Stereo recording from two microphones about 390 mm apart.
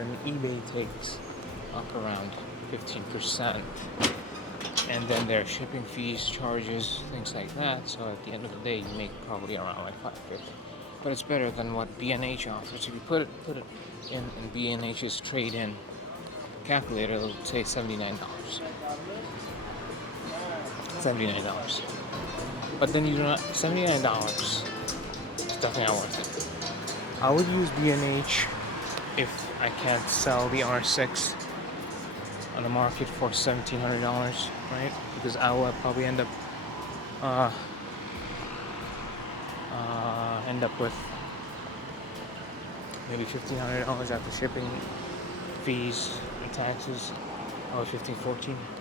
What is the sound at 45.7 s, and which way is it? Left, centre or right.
Speech, centre.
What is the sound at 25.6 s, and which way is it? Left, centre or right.
Speech, centre.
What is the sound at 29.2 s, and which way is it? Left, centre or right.
Speech, centre.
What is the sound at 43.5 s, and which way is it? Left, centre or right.
Speech, centre.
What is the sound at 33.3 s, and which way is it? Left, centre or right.
Speech, centre.